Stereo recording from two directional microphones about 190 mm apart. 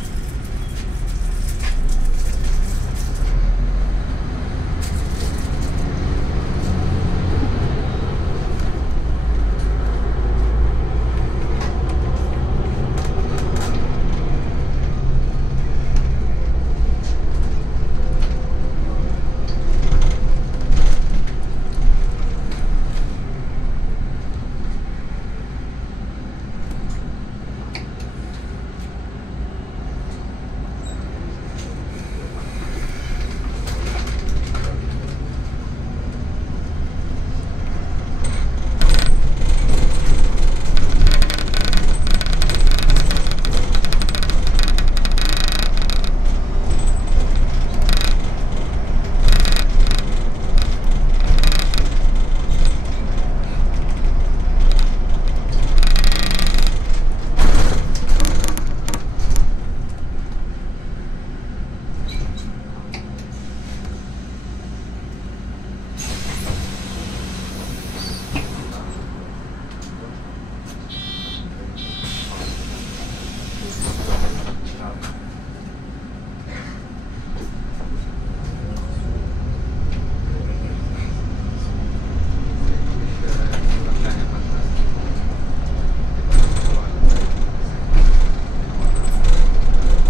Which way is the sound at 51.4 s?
90° left.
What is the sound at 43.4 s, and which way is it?
Music, 90° left.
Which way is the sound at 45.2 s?
90° left.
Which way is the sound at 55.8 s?
90° left.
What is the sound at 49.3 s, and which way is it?
Scissors, 90° left.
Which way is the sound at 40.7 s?
90° left.